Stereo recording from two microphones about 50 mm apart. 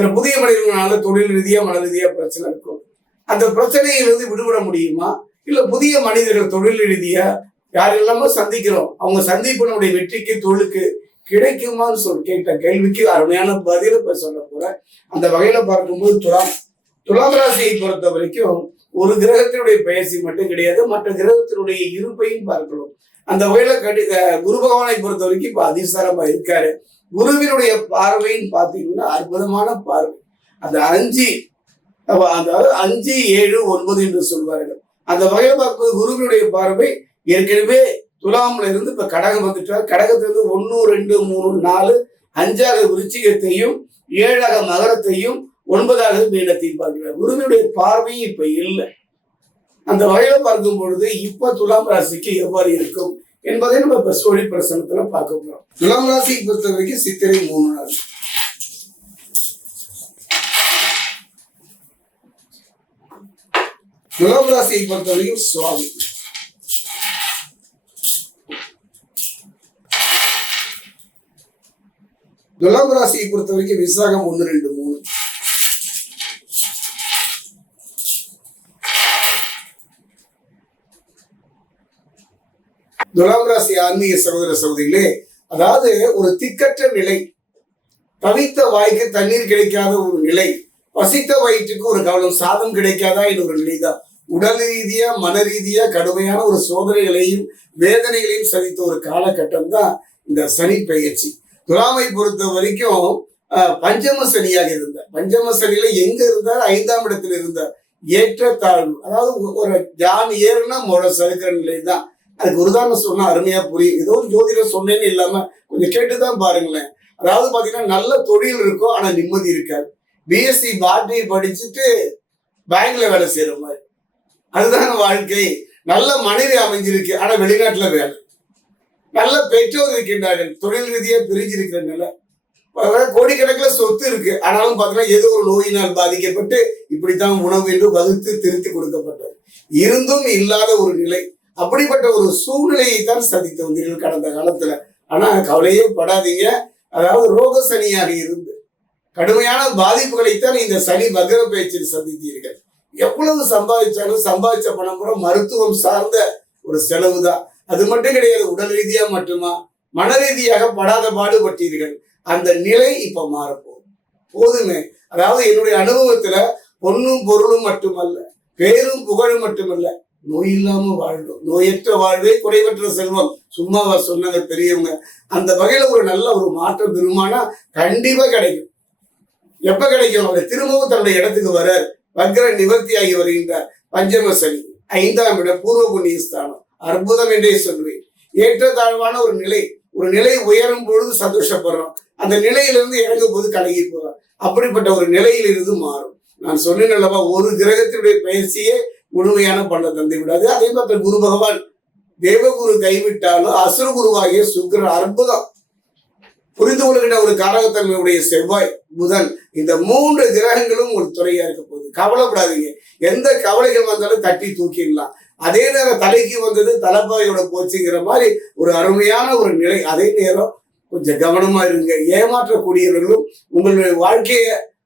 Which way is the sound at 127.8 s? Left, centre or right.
Centre.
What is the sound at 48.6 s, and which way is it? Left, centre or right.
Speech, centre.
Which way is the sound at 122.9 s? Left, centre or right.
Centre.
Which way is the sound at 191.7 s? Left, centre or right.
Centre.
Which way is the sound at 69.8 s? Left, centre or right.
Centre.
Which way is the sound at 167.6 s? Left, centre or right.
Left.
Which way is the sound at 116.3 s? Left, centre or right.
Centre.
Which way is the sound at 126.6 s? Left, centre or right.
Centre.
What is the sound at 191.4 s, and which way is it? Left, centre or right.
Speech, left.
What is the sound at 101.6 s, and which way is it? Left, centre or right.
A man's voice, centre.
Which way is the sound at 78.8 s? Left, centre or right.
Centre.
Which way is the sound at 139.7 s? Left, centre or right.
Centre.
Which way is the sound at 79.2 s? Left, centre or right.
Centre.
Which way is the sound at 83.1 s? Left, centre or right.
Centre.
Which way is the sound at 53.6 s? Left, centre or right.
Centre.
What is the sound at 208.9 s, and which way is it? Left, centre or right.
A man's voice, centre.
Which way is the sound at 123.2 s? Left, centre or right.
Centre.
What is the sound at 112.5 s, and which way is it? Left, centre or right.
Speech, centre.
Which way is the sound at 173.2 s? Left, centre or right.
Left.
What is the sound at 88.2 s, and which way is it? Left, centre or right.
A man's voice, centre.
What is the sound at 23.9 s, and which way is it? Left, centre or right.
Speech, centre.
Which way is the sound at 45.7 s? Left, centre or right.
Centre.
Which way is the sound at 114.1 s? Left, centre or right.
Centre.